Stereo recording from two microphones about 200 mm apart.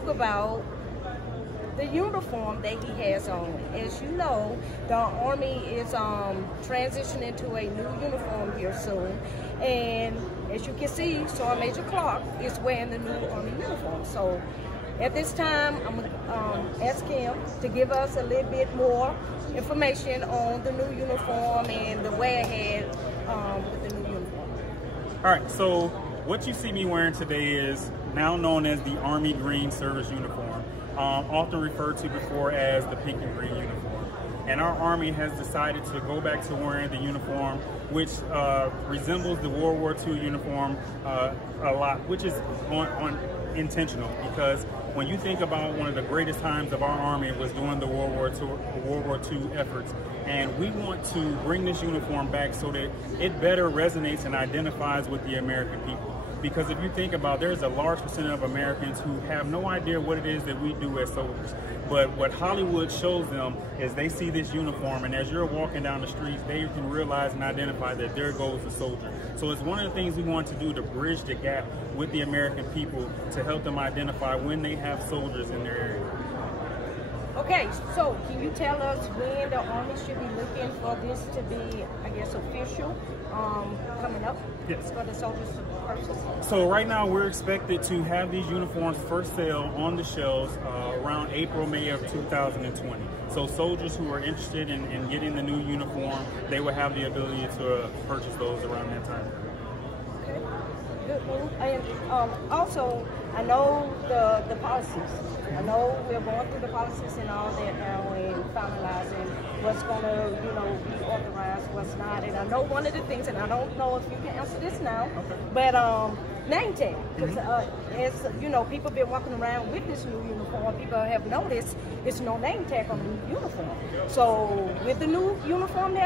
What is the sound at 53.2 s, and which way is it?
Speech, 10° right (ahead or behind).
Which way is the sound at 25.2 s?
10° right (ahead or behind).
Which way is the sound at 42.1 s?
10° right (ahead or behind).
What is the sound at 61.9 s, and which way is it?
Speech, 10° right (ahead or behind).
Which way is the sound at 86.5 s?
10° right (ahead or behind).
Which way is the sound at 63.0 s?
10° right (ahead or behind).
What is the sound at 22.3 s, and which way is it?
Speech, 50° right (ahead or behind).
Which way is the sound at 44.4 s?
10° right (ahead or behind).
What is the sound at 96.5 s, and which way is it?
Speech, 10° right (ahead or behind).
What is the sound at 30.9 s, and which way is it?
Speech, 10° right (ahead or behind).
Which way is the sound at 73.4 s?
10° right (ahead or behind).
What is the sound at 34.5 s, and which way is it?
Speech, 10° right (ahead or behind).